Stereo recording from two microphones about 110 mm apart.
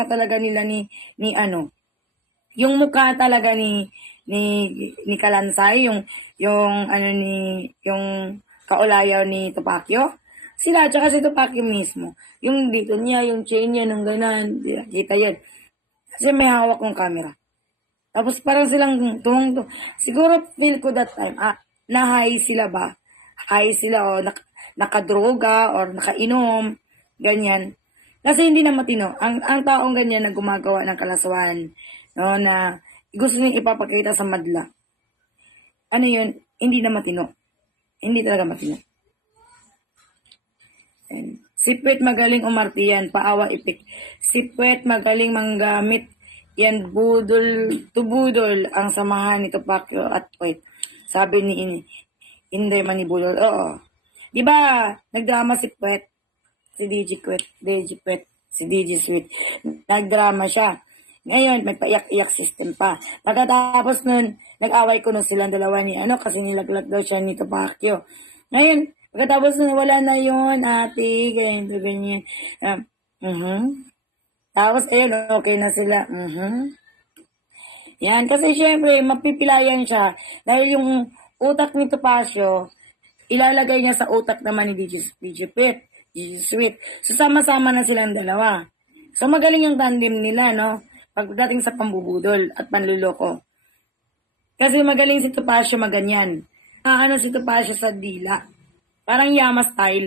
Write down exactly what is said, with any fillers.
talaga nila ni ni ano, yung mukha talaga ni ni ni Kalansay, yung yung ano ni yung kaulayaw ni Tupacchio. Sila tsaka si Tupacchio mismo. Yung dito niya, yung chain niya nung ganan, kita yan. Kasi may hawak ng camera. Tapos parang silang tumong siguro feel ko that time, ah, na high sila ba? High sila o nak nakadroga or nakainom, ganyan. Kasi hindi na matino. Ang ang taong ganyan na gumagawa ng kalaswan, no, na gusto niya ipapakita sa madla. Ano yun? Hindi na matino. Hindi talaga matino. And, si Puwet magaling umarti yan, paawa ipik. Si Puwet magaling manggamit yan, budol to budol ang samahan ni Tupacchio at Puwet. Sabi ni ini, Inday Manibudol. Oo. Diba, nagdrama si Puwet, si D J Puwet, D J Puwet, si D J Sweet. Nagdrama siya. Ngayon, may paiyak-iyak system pa. Pagkatapos nun, nag-away ko nun silang dalawa ni ano, kasi nilaglag daw siya ni Tupacchio. Ngayon, pagkatapos nun, wala na yun, ate, ganyan, ganyan. Uh, uh-huh. Tapos, ayun, okay na sila. Uh-huh. Yan, kasi syempre, mapipilayan siya. Dahil yung utak ni Tupacchio, ilalagay niya sa utak naman ni D J, D J Pit, D J Sweet. So, sama-sama na silang dalawa. So, magaling yung tandem nila, no? Pagdating sa pambubudol at panluloko. Kasi magaling si Tupacchio maganyan. Ah, ano si Tupacchio sa dila. Parang Yama style.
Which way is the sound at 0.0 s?
45° right (ahead or behind).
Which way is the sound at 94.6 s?
50° right (ahead or behind).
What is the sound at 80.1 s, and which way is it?
A woman's voice, 50° right (ahead or behind).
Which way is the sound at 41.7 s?
50° right (ahead or behind).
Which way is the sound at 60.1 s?
50° right (ahead or behind).